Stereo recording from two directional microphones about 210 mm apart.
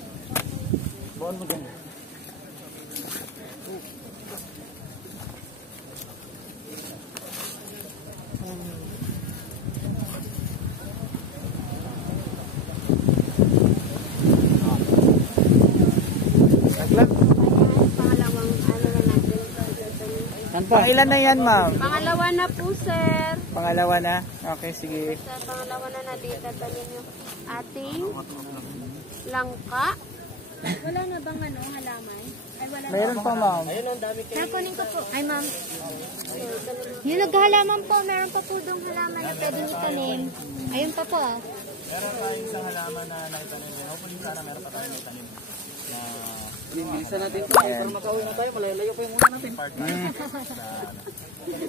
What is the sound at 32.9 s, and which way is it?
Speech, 15° left (ahead or behind).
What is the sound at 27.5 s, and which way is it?
Speech, 5° right (ahead or behind).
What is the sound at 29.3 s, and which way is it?
Speech, centre (ahead or behind).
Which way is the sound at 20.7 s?
15° left (ahead or behind).